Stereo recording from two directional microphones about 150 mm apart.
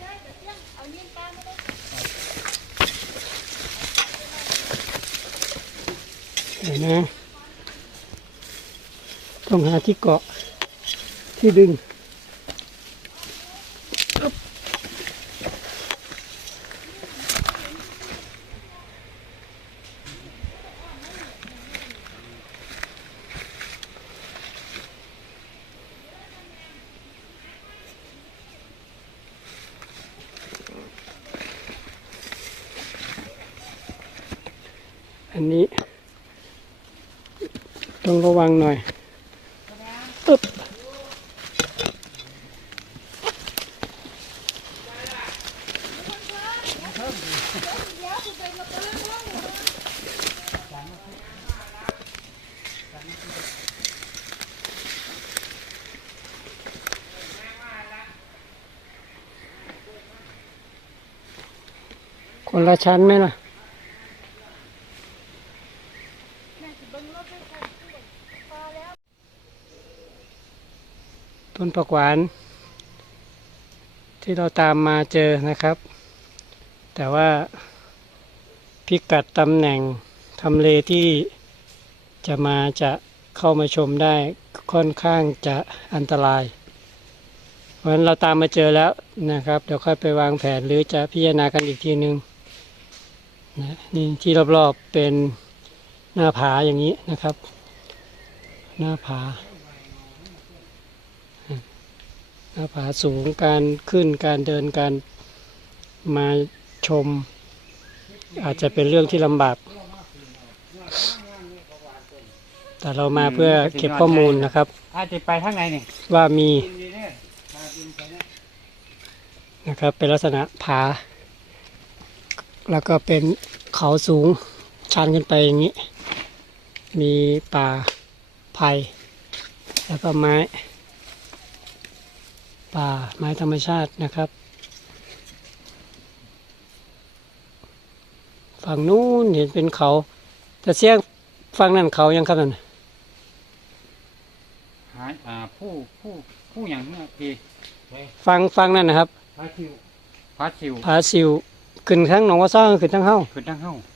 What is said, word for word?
เดี๋ยวนะต้องหาที่เกาะที่ดึงอันนี้ต้องระวังหน่อยอึ๊บคนละชั้นไหมล่ะต้นผักหวานที่เราตามมาเจอนะครับแต่ว่าพิกัดตำแหน่งทำเลที่จะมาจะเข้ามาชมได้ค่อนข้างจะอันตรายเพราะฉะนั้นเราตามมาเจอแล้วนะครับเดี๋ยวค่อยไปวางแผนหรือจะพิจารณากันอีกทีนึงนะนี่ที่รอบๆเป็นหน้าผาอย่างนี้นะครับหน้าผาหน้าผาสูงการขึ้นการเดินการมาชมอาจจะเป็นเรื่องที่ลำบากแต่เรามาเพื่อเก็บข้อมูลนะครับอาจจะไปทางไหนนี่ว่ามีนะครับเป็นลักษณะผาแล้วก็เป็นเขาสูงชันขึ้นไปอย่างนี้มีป่าไผ่แล้วก็ไม้ป่าไม้ธรรมชาตินะครับฝั่งนู้นเห็นเป็นเขาแต่เสียงฝั่งนั้นเขายังครับนั่นหายอ่าผู้ผู้ผู้อย่างนี้พี่ฟังฟังนั่นนะครับผาชิวผาชิวผาชิวขึ้นทั้งหนองว่าซ่องขึ้นทั้งเฮ้าขึ้นทั้งเฮ้า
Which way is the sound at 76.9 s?
10° right (ahead or behind).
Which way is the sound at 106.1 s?
15° right (ahead or behind).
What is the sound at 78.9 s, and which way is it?
Speech, 5° right (ahead or behind).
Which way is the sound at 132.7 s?
20° right (ahead or behind).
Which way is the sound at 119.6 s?
Centre (ahead or behind).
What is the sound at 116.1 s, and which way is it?
Speech, 10° right (ahead or behind).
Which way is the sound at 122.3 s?
20° right (ahead or behind).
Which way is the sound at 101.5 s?
35° right (ahead or behind).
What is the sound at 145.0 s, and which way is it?
Speech, centre (ahead or behind).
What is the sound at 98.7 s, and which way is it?
Speech, 25° right (ahead or behind).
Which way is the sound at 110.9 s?
10° right (ahead or behind).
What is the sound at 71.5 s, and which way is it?
Speech, 15° right (ahead or behind).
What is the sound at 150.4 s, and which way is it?
Speech, centre (ahead or behind).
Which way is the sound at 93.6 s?
10° right (ahead or behind).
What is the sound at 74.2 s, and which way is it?
Speech, 10° right (ahead or behind).